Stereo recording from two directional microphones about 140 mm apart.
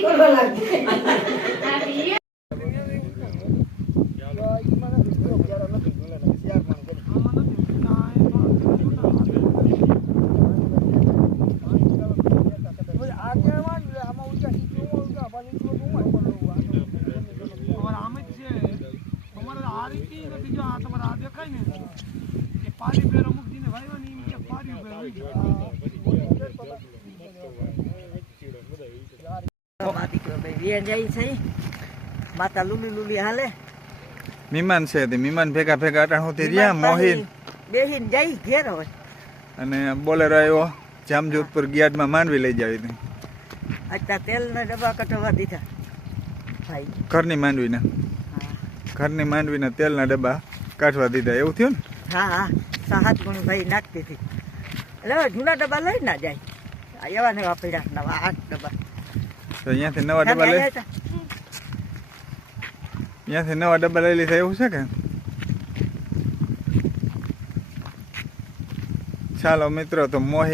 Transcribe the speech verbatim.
माता लुली लुली हाले मीमान છે તે મીમાન ભેગા ભેગા અટાણ હોતી રહ્યા મોહિન બેહીન જઈ ઘેર હોય અને બોલેરો આવ્યો જામજોધપુર ગિયાડમાં માંડવી લઈ જાવી હતી આટલા તેલના ડબ્બા કટવા દીધા ભાઈ ઘરની માંડવીના ઘરની માંડવીના તેલના ડબ્બા કાઢવા દીધા એવું થયું ને હા હા સાત ગણું ભાઈ નાખતી હતી એટલે જૂના ડબ્બા લઈ ના જાય એવા ને વાપર્યા નવા આઠ ડબ્બા તો અહીંયાથી નવા ડબ્બા લઈ અહીંયાથી નવા ડબ્બા લઈ લીધા એવું છે કે ચાલો મિત્રો તો મોહી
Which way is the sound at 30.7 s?
10° left (ahead or behind).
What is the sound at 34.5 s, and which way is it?
Speech, centre (ahead or behind).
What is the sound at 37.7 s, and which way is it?
Speech, 20° left (ahead or behind).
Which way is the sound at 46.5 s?
10° left (ahead or behind).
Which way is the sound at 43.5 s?
10° left (ahead or behind).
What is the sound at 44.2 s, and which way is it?
Speech, 15° left (ahead or behind).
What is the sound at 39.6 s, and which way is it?
Speech, centre (ahead or behind).